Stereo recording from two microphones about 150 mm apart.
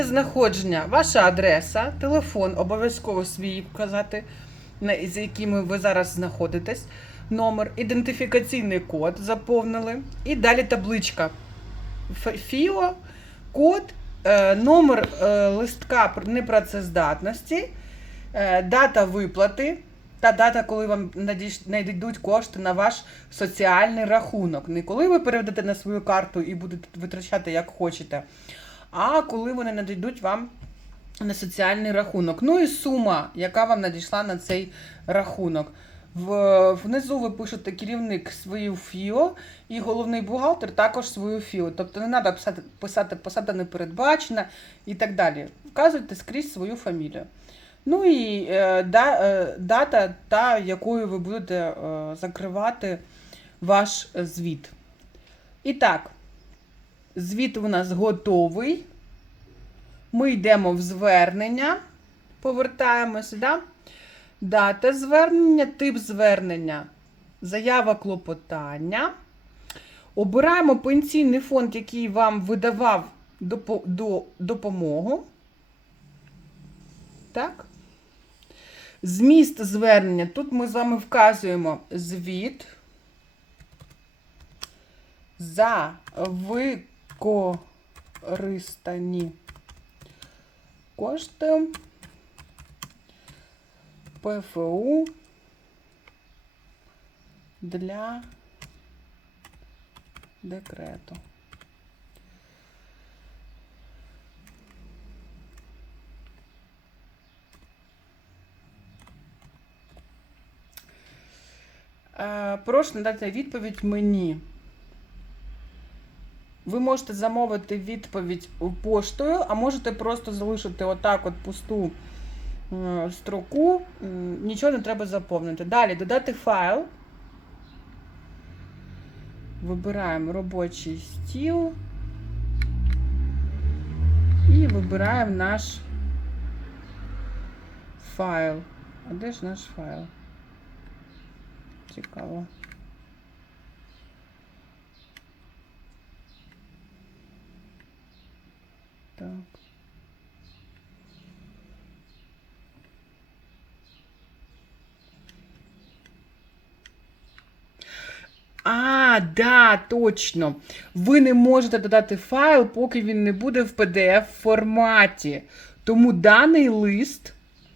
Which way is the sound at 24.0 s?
Centre (ahead or behind).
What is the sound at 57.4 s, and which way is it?
Speech, 5° left (ahead or behind).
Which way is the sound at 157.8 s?
10° right (ahead or behind).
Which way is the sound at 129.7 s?
Centre (ahead or behind).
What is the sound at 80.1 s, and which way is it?
Speech, 15° left (ahead or behind).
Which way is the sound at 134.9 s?
5° right (ahead or behind).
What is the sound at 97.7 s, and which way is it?
Speech, 5° right (ahead or behind).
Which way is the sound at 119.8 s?
5° right (ahead or behind).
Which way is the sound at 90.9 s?
Centre (ahead or behind).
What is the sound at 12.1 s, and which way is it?
Speech, 5° right (ahead or behind).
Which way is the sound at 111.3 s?
Centre (ahead or behind).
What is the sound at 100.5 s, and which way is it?
Speech, 10° right (ahead or behind).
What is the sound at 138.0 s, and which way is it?
Speech, 10° right (ahead or behind).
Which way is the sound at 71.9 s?
5° right (ahead or behind).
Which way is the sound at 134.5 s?
10° right (ahead or behind).